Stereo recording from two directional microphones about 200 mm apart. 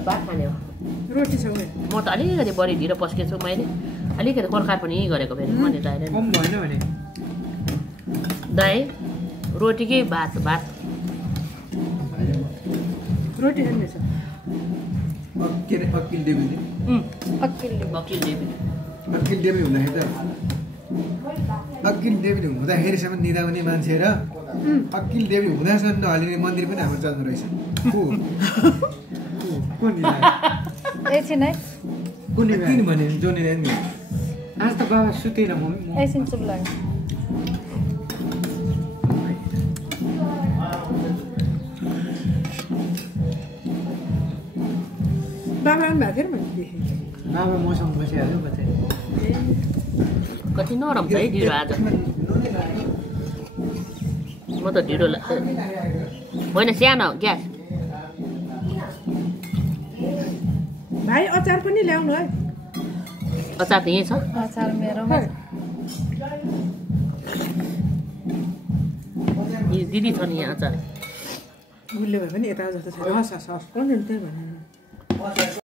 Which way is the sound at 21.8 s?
40° right (ahead or behind).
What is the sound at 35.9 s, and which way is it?
A woman's voice, 5° right (ahead or behind).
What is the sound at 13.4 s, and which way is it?
Speech, 55° left (ahead or behind).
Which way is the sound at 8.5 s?
Centre (ahead or behind).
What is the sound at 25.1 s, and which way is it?
A man's voice, 35° right (ahead or behind).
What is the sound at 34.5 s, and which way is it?
Speech, 55° right (ahead or behind).